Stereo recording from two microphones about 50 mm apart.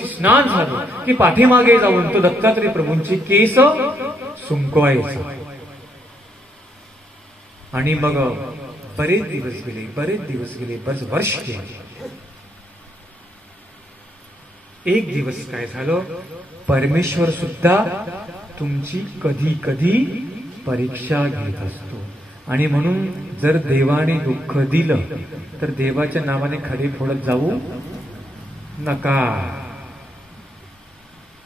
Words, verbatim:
स्नान झालं की पाठीमागे जाऊन तो दत्तात्रय प्रभूंची केस सुंकवायचा आणि मग बरेच दिवस गेले बरेच दिवस गेले बरेच वर्ष गेले. एक दिवस काय झालं, परमेश्वर सुद्धा तुमची कधी कधी परीक्षा घेत असतो. आणि म्हणून जर देवाने दुःख दिलं तर देवाच्या नावाने खडे फोडत जाऊ नका.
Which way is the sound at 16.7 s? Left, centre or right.
Right.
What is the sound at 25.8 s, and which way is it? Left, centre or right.
A man's voice, right.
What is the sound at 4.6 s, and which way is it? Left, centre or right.
A man's voice, right.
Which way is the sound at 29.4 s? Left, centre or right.
Centre.